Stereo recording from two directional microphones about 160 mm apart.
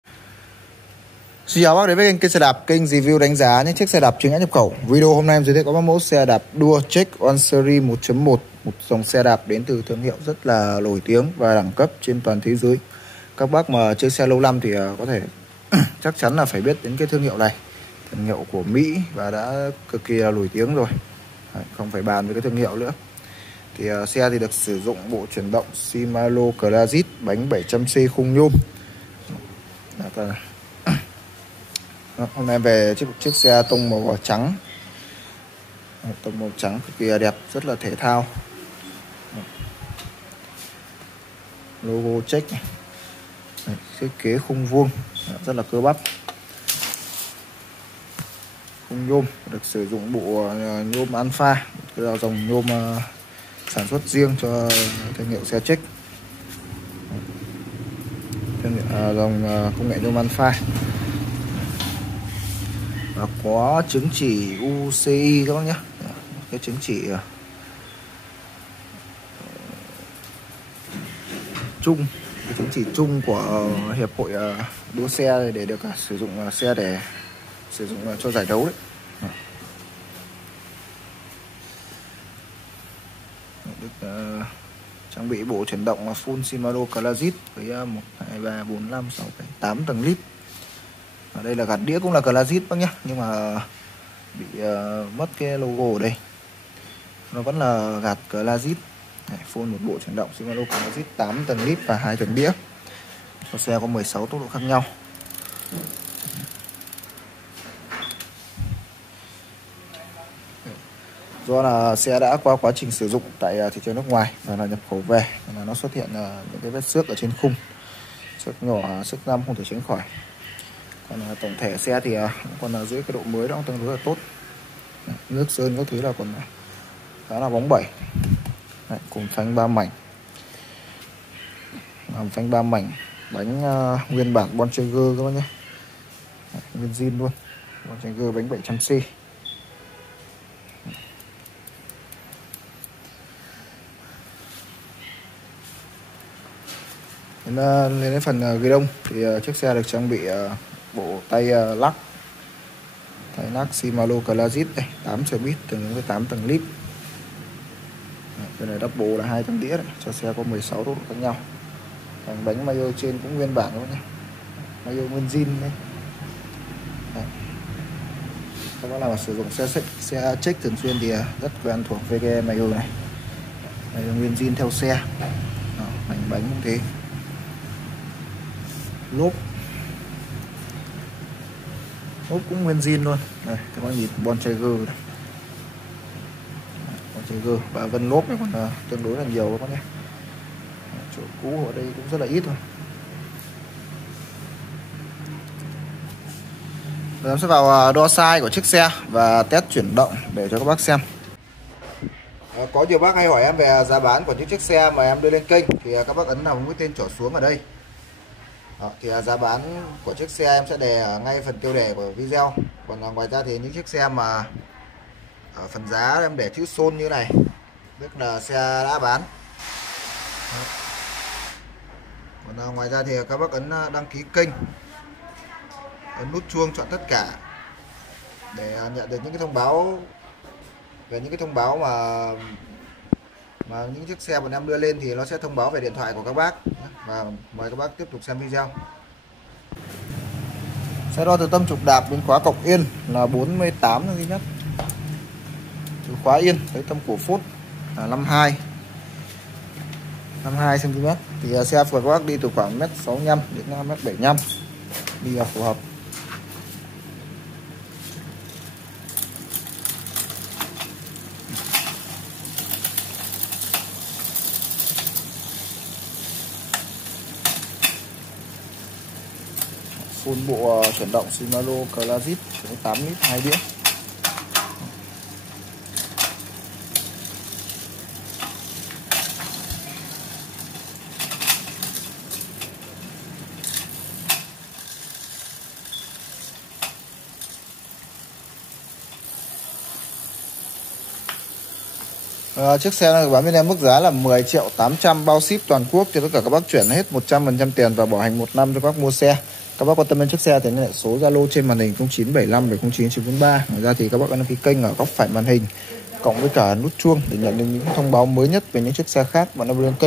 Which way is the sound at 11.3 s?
10° right (ahead or behind).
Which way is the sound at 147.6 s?
15° left (ahead or behind).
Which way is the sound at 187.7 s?
5° left (ahead or behind).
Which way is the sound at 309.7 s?
25° left (ahead or behind).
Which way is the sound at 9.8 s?
15° left (ahead or behind).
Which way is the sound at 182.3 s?
35° right (ahead or behind).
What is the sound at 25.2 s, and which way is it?
Speech, 20° right (ahead or behind).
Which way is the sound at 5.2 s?
25° right (ahead or behind).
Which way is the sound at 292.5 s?
5° left (ahead or behind).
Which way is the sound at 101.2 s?
Centre (ahead or behind).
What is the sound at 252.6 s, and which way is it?
Speech, 20° right (ahead or behind).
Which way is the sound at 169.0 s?
Centre (ahead or behind).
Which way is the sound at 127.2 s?
5° right (ahead or behind).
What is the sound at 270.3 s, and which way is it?
Speech, 10° right (ahead or behind).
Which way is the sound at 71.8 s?
10° right (ahead or behind).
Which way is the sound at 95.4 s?
5° left (ahead or behind).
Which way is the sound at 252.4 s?
10° right (ahead or behind).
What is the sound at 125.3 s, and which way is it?
Speech, 30° right (ahead or behind).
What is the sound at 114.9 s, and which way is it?
Speech, 20° left (ahead or behind).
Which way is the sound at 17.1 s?
25° right (ahead or behind).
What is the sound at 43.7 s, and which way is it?
Speech, 5° left (ahead or behind).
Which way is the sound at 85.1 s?
5° right (ahead or behind).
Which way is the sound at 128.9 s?
10° right (ahead or behind).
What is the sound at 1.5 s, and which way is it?
Speech, 5° right (ahead or behind).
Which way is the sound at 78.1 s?
Centre (ahead or behind).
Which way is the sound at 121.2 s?
15° left (ahead or behind).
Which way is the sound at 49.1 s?
10° right (ahead or behind).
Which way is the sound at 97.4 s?
Centre (ahead or behind).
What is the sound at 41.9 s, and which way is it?
Speech, 5° right (ahead or behind).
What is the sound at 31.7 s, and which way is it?
Speech, 5° right (ahead or behind).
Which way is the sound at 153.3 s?
Centre (ahead or behind).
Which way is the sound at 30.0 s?
15° right (ahead or behind).